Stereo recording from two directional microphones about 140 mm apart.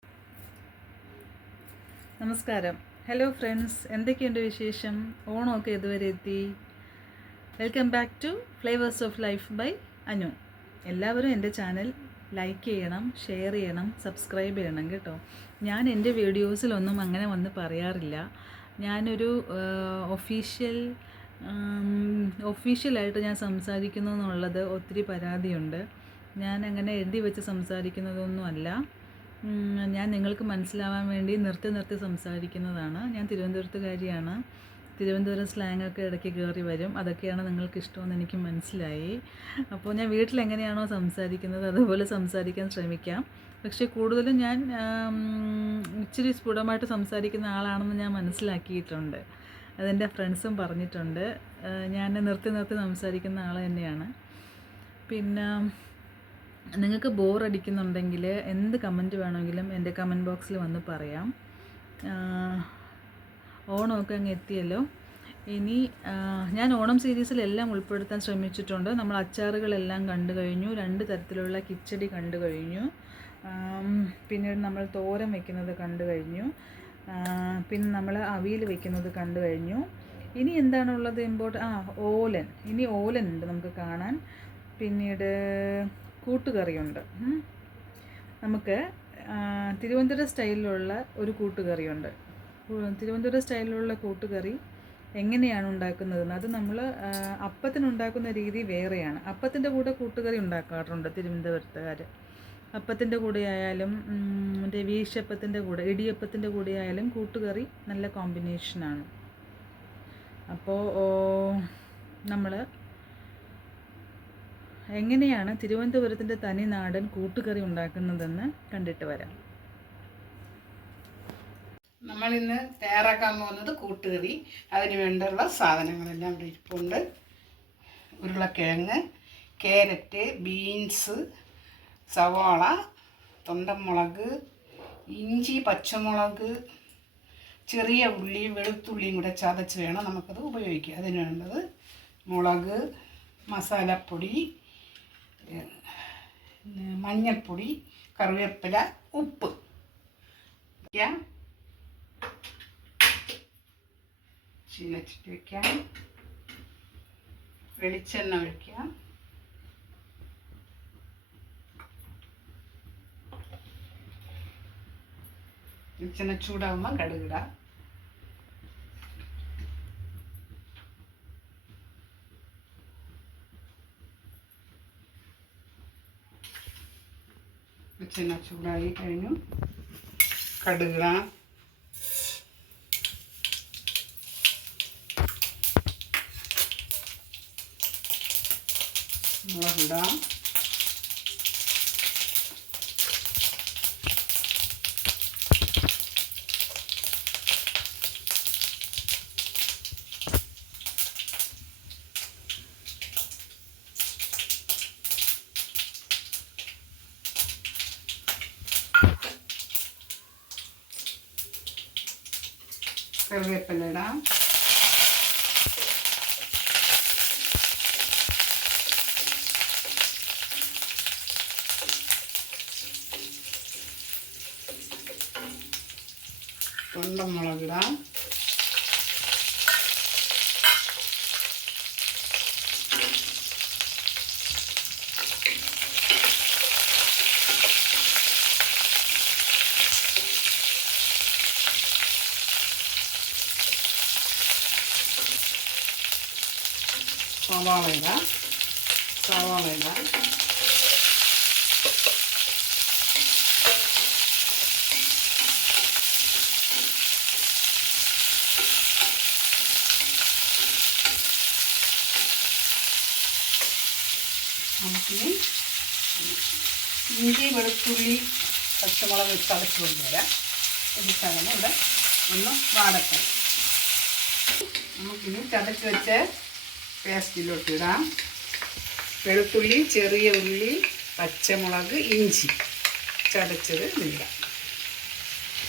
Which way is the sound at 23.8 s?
5° left (ahead or behind).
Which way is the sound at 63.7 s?
10° left (ahead or behind).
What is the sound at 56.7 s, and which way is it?
Speech, 5° left (ahead or behind).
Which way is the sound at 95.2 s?
10° left (ahead or behind).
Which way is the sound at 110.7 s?
5° left (ahead or behind).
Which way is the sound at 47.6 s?
5° left (ahead or behind).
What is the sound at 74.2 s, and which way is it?
Speech, 5° left (ahead or behind).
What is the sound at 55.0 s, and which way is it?
Speech, 5° left (ahead or behind).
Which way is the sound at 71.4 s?
10° left (ahead or behind).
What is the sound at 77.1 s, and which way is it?
Speech, 5° left (ahead or behind).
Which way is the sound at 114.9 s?
5° left (ahead or behind).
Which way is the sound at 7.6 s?
5° left (ahead or behind).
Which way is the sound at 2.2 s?
5° left (ahead or behind).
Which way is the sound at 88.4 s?
10° left (ahead or behind).